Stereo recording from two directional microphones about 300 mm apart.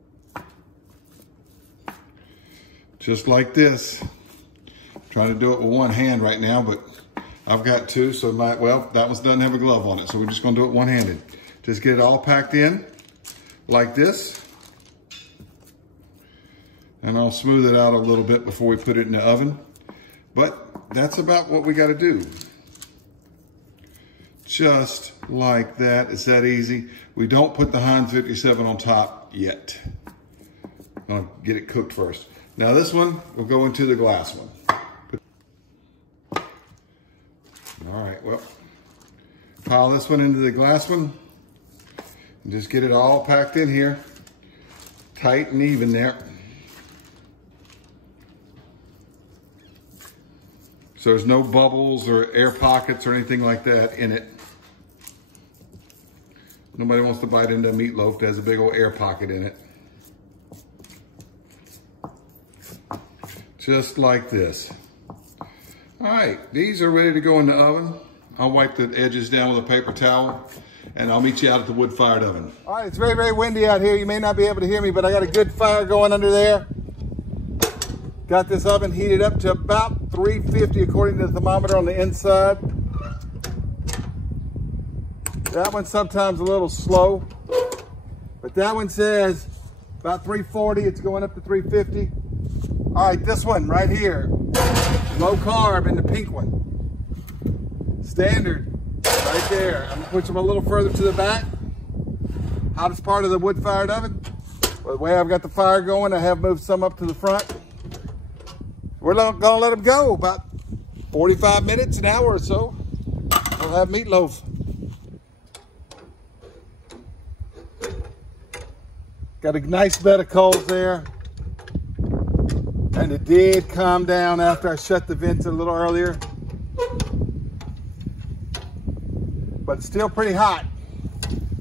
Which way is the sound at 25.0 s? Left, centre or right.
Left.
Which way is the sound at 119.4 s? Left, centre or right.
Centre.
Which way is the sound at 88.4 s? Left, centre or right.
Centre.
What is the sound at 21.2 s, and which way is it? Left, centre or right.
A man's voice, left.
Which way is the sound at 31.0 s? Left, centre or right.
Left.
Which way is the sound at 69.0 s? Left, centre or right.
Left.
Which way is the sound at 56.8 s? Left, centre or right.
Left.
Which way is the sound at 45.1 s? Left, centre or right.
Left.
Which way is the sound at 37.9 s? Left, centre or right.
Left.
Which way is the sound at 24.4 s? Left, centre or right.
Left.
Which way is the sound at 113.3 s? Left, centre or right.
Left.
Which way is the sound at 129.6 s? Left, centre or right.
Centre.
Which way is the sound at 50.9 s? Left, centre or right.
Left.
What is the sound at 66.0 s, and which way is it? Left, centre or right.
A man's voice, left.